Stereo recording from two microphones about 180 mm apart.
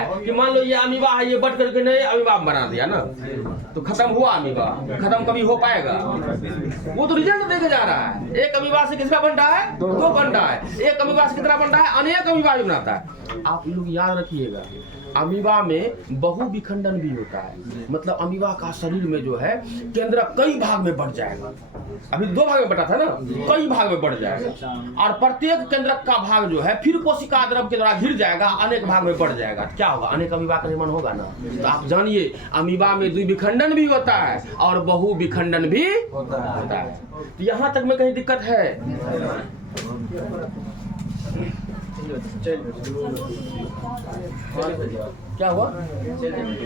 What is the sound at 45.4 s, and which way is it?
Speech, 45° right (ahead or behind).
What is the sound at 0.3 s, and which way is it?
A man's voice, 50° right (ahead or behind).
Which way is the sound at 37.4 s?
50° right (ahead or behind).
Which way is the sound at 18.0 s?
50° right (ahead or behind).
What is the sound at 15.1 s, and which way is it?
A man's voice, 50° right (ahead or behind).